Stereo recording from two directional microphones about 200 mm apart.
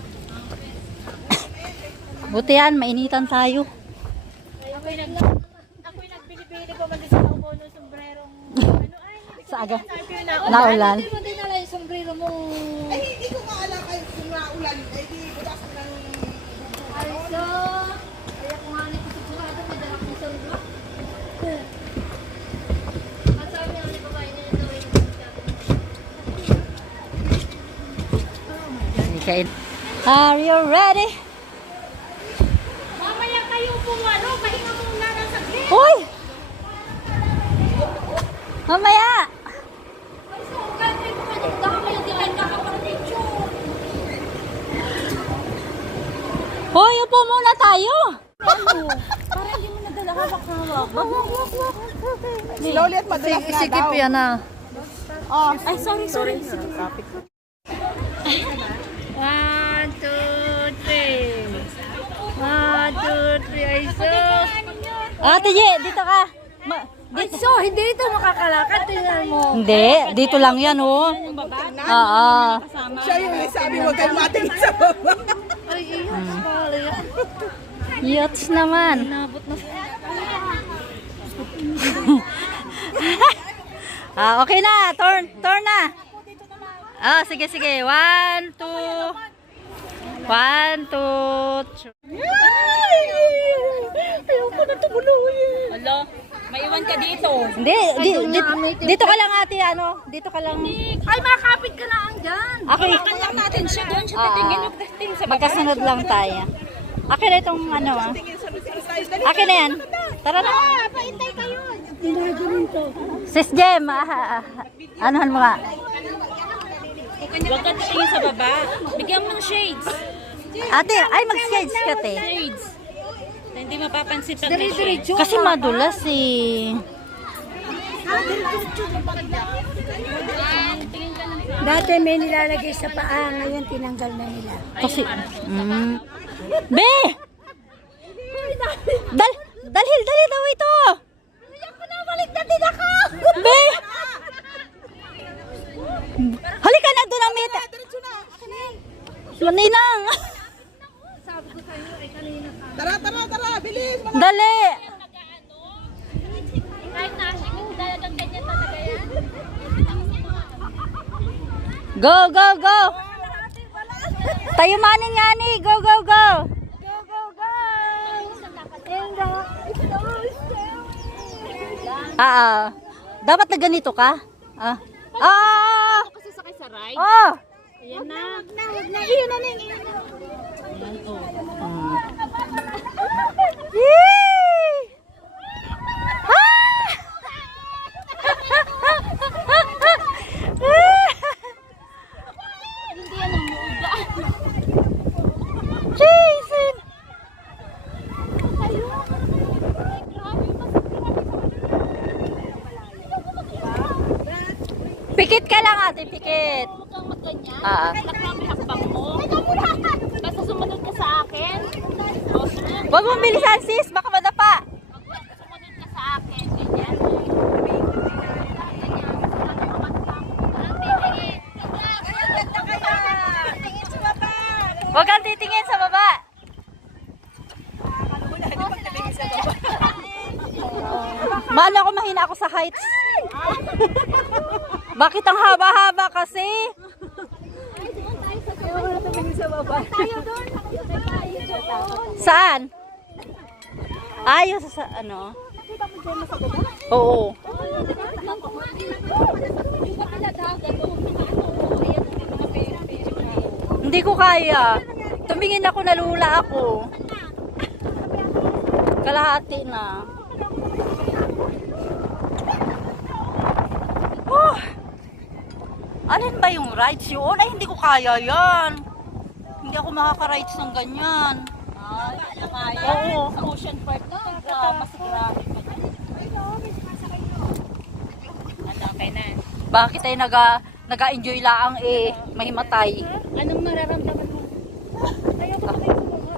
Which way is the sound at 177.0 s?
10° right (ahead or behind).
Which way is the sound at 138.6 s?
5° right (ahead or behind).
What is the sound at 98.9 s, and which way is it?
Speech, 40° right (ahead or behind).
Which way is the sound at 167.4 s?
20° left (ahead or behind).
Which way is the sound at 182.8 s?
5° left (ahead or behind).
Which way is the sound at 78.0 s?
25° right (ahead or behind).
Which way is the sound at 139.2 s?
20° right (ahead or behind).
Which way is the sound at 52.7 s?
20° right (ahead or behind).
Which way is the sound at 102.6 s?
40° right (ahead or behind).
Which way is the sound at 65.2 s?
30° right (ahead or behind).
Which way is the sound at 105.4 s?
35° right (ahead or behind).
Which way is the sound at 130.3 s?
25° left (ahead or behind).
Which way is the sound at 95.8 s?
60° right (ahead or behind).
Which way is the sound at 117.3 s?
40° left (ahead or behind).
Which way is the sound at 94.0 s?
40° right (ahead or behind).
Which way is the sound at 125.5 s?
10° right (ahead or behind).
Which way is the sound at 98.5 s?
15° right (ahead or behind).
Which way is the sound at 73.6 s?
50° left (ahead or behind).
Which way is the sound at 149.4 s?
20° right (ahead or behind).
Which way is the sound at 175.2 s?
15° right (ahead or behind).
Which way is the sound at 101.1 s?
Centre (ahead or behind).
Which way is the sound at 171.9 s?
10° right (ahead or behind).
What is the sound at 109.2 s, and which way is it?
Speech, 35° right (ahead or behind).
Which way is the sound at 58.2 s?
25° right (ahead or behind).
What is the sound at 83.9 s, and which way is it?
Speech, 15° right (ahead or behind).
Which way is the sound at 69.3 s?
35° left (ahead or behind).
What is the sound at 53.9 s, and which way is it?
Speech, centre (ahead or behind).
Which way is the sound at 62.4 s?
35° left (ahead or behind).